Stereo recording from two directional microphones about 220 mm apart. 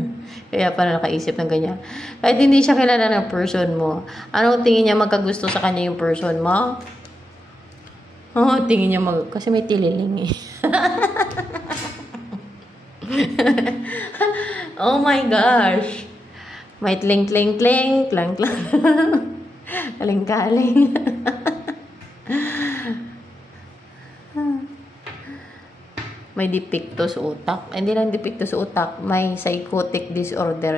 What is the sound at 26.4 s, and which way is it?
A woman's voice, 10° left (ahead or behind).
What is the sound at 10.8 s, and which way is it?
Music, 10° left (ahead or behind).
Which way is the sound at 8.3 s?
5° left (ahead or behind).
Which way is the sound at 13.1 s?
Centre (ahead or behind).